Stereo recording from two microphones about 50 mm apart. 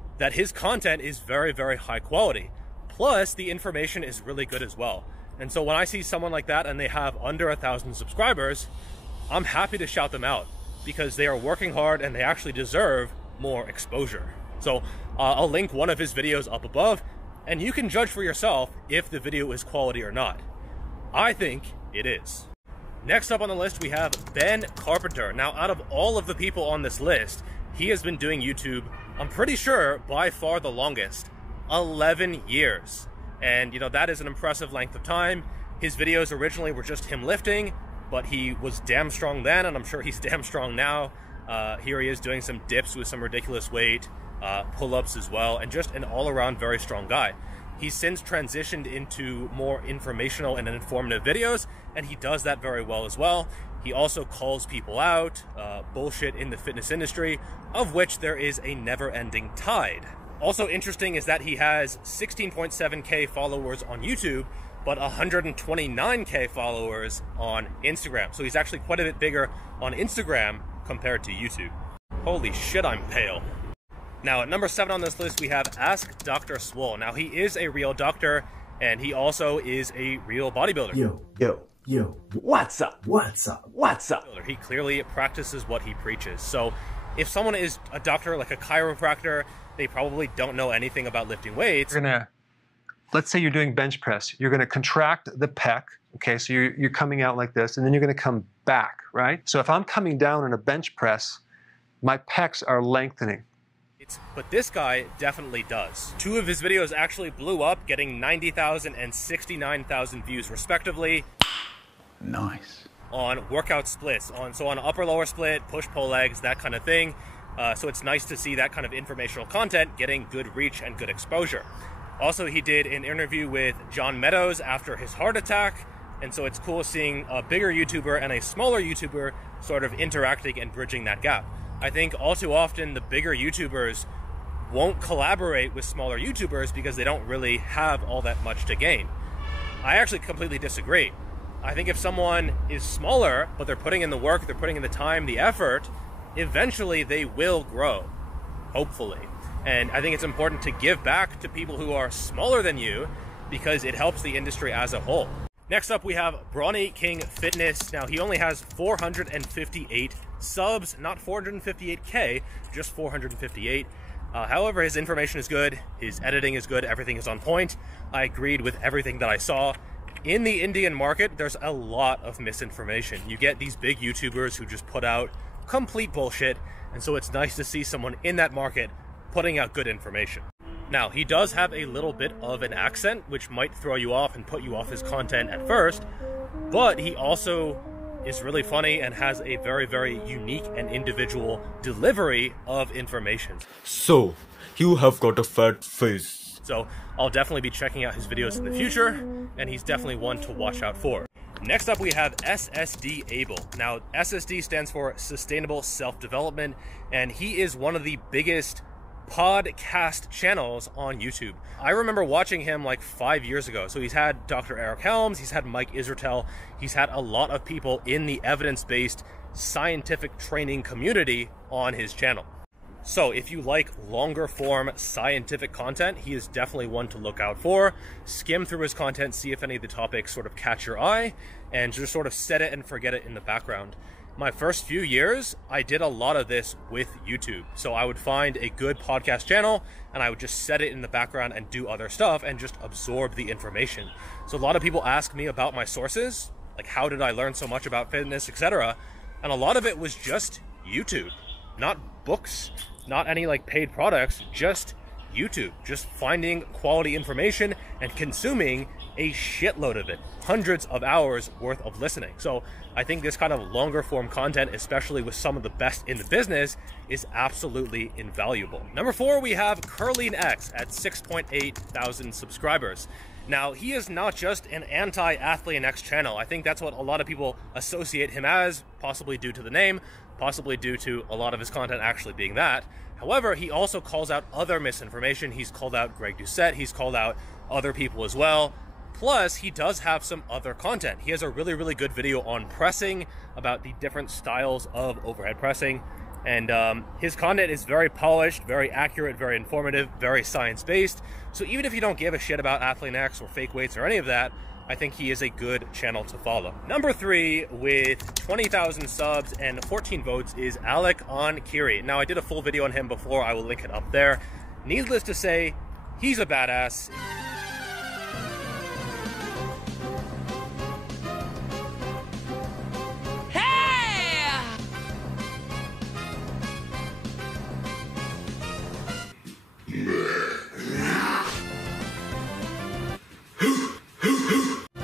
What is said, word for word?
that his content is very, very high quality. Plus, the information is really good as well. And so when I see someone like that and they have under a thousand subscribers, I'm happy to shout them out because they are working hard and they actually deserve more exposure. So uh, I'll link one of his videos up above, and you can judge for yourself if the video is quality or not. I think it is. Next up on the list, we have Ben Carpenter. Now, out of all of the people on this list, he has been doing YouTube, I'm pretty sure, by far the longest, eleven years. And, you know, that is an impressive length of time. His videos originally were just him lifting, but he was damn strong then, and I'm sure he's damn strong now. Uh, here he is doing some dips with some ridiculous weight, uh, pull-ups as well, and just an all-around very strong guy. He's since transitioned into more informational and informative videos, and he does that very well as well. He also calls people out, uh, bullshit in the fitness industry, of which there is a never-ending tide. Also interesting is that he has sixteen point seven K followers on YouTube, but one hundred twenty-nine K followers on Instagram. So he's actually quite a bit bigger on Instagram compared to YouTube. Holy shit, I'm pale. Now, at number seven on this list, we have Ask Doctor Swole. Now, he is a real doctor, and he also is a real bodybuilder. Yo, yo, yo, what's up, what's up, what's up? He clearly practices what he preaches. So, if someone is a doctor, like a chiropractor, they probably don't know anything about lifting weights. You're gonna, let's say you're doing bench press. You're gonna contract the pec, okay? So you're, you're coming out like this, and then you're gonna come back, right? So if I'm coming down in a bench press, my pecs are lengthening. But this guy definitely does. Two of his videos actually blew up, getting ninety thousand and sixty-nine thousand views respectively. Nice. On workout splits, on so on upper lower split, push pull legs, that kind of thing. Uh, so it's nice to see that kind of informational content getting good reach and good exposure. Also, he did an interview with John Meadows after his heart attack, and so it's cool seeing a bigger YouTuber and a smaller YouTuber sort of interacting and bridging that gap. I think all too often the bigger YouTubers won't collaborate with smaller YouTubers because they don't really have all that much to gain. I actually completely disagree. I think if someone is smaller, but they're putting in the work, they're putting in the time, the effort, eventually they will grow, hopefully. And I think it's important to give back to people who are smaller than you because it helps the industry as a whole. Next up, we have Brawny King Fitness. Now, he only has four hundred fifty-eight subs, not four hundred fifty-eight K, just four hundred fifty-eight. Uh, however, his information is good, his editing is good, everything is on point. I agreed with everything that I saw. In the Indian market, there's a lot of misinformation. You get these big YouTubers who just put out complete bullshit, And so it's nice to see someone in that market putting out good information. Now, he does have a little bit of an accent, which might throw you off and put you off his content at first, but he also is really funny and has a very, very unique and individual delivery of information. So, you have got a fat face. So, I'll definitely be checking out his videos in the future, and he's definitely one to watch out for. Next up, we have S S D Able. Now, S S D stands for Sustainable Self-Development, and he is one of the biggest podcast channels on YouTube. I remember watching him like five years ago. So he's had Doctor Eric Helms, he's had Mike Israetel, he's had a lot of people in the evidence-based scientific training community on his channel. So if you like longer form scientific content, he is definitely one to look out for. Skim through his content, see if any of the topics sort of catch your eye, and just sort of set it and forget it in the background. My first few years, I did a lot of this with YouTube. So I would find a good podcast channel and I would just set it in the background and do other stuff and just absorb the information. So a lot of people ask me about my sources, like how did I learn so much about fitness, et cetera. And a lot of it was just YouTube, not books, not any like paid products, just YouTube, just finding quality information and consuming a shitload of it, hundreds of hours worth of listening. So I think this kind of longer form content, especially with some of the best in the business, is absolutely invaluable. Number four, we have Curleen X at six point eight thousand subscribers. Now, he is not just an anti-Athlean X channel. I think that's what a lot of people associate him as, possibly due to the name, possibly due to a lot of his content actually being that. However, he also calls out other misinformation. He's called out Greg Doucette, he's called out other people as well. Plus, he does have some other content. He has a really, really good video on pressing, about the different styles of overhead pressing. And um, his content is very polished, very accurate, very informative, very science-based. So even if you don't give a shit about Athlean X or fake weights or any of that, I think he is a good channel to follow. Number three, with twenty thousand subs and fourteen votes, is Alec Onkiri. Now, I did a full video on him before. I will link it up there. Needless to say, he's a badass.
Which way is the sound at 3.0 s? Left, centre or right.
Centre.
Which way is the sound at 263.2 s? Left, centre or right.
Centre.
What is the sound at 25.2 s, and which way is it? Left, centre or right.
Speech, centre.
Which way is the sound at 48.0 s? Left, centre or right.
Centre.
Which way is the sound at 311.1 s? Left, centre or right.
Centre.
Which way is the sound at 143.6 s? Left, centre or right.
Left.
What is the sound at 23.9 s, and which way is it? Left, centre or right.
Speech, centre.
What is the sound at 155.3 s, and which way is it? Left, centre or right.
Speech, centre.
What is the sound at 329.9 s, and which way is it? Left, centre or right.
Burping, centre.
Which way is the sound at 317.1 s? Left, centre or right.
Centre.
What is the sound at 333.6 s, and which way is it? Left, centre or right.
Throat clearing, centre.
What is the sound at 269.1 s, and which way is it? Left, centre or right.
Speech, centre.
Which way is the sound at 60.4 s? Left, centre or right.
Left.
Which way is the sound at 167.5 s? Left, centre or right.
Centre.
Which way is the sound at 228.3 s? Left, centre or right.
Centre.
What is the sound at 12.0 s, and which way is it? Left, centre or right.
A man's voice, left.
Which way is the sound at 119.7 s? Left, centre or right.
Centre.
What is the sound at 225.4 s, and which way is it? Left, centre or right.
Speech, left.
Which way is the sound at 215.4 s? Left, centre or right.
Centre.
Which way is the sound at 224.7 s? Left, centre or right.
Left.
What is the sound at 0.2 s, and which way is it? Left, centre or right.
A man's voice, centre.